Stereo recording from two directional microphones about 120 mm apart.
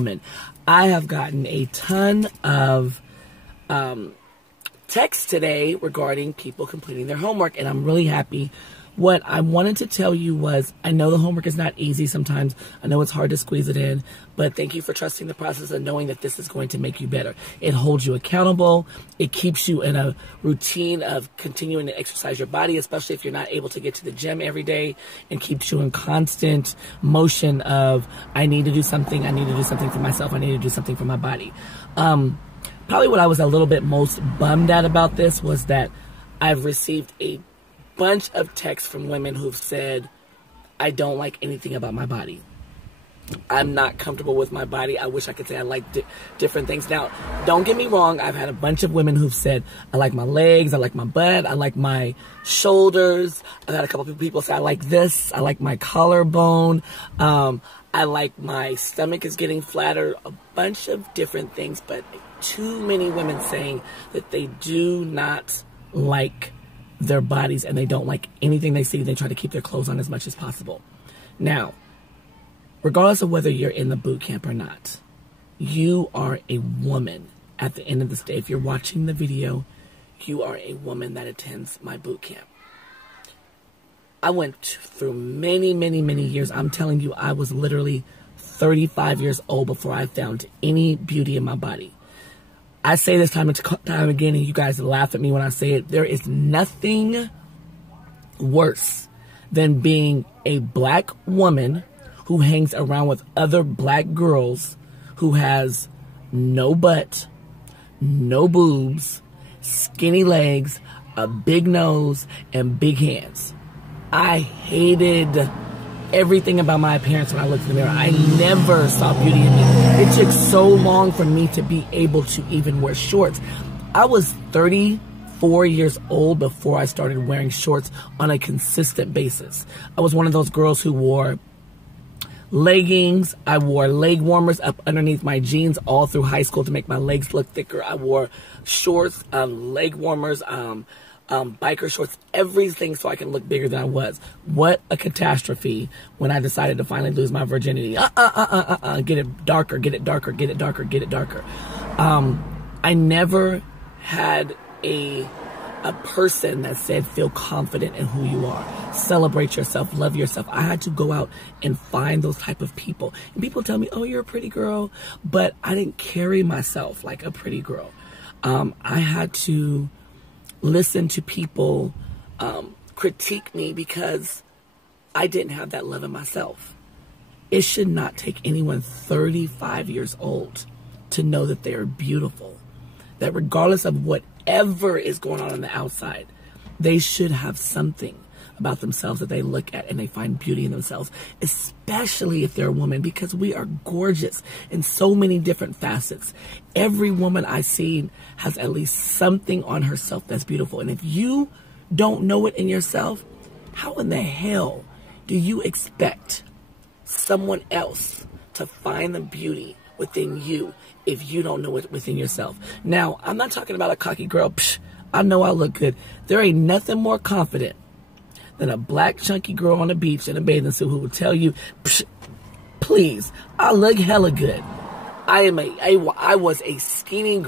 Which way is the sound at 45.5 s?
15° right (ahead or behind).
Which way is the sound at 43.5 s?
15° right (ahead or behind).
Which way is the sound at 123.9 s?
15° right (ahead or behind).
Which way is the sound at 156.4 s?
15° right (ahead or behind).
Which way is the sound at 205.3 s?
15° right (ahead or behind).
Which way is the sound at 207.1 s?
15° right (ahead or behind).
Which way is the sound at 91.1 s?
15° right (ahead or behind).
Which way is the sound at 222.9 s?
15° right (ahead or behind).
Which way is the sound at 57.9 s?
15° right (ahead or behind).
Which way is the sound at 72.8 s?
15° right (ahead or behind).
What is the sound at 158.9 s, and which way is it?
Vehicle, 15° right (ahead or behind).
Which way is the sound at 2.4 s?
15° right (ahead or behind).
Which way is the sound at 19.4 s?
20° right (ahead or behind).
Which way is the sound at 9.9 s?
20° right (ahead or behind).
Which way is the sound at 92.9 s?
15° right (ahead or behind).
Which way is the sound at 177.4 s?
15° right (ahead or behind).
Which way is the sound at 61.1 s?
15° right (ahead or behind).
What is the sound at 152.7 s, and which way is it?
A man's voice, 15° right (ahead or behind).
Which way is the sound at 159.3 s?
15° right (ahead or behind).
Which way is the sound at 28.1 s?
20° right (ahead or behind).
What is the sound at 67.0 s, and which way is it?
Speech, 20° right (ahead or behind).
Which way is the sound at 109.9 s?
15° right (ahead or behind).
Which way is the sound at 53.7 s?
20° right (ahead or behind).